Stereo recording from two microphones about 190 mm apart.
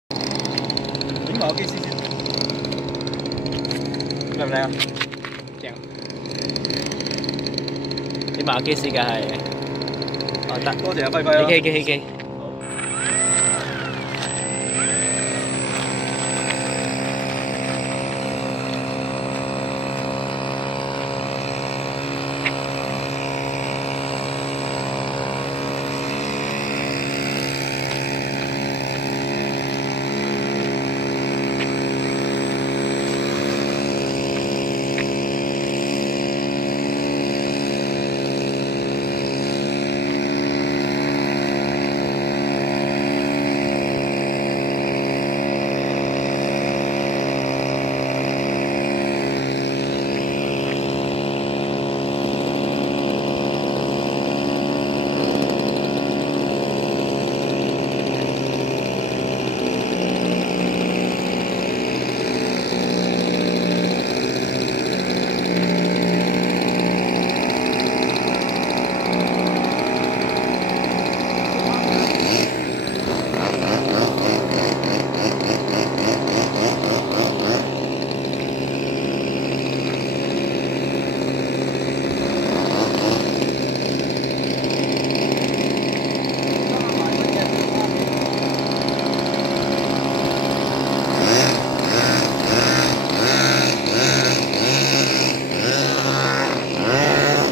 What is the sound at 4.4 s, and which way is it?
Speech, 5° left (ahead or behind).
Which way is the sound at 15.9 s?
60° left (ahead or behind).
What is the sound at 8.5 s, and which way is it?
Speech, 5° left (ahead or behind).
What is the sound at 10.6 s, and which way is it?
Speech, centre (ahead or behind).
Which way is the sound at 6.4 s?
65° left (ahead or behind).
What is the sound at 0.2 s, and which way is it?
Vehicle, 40° left (ahead or behind).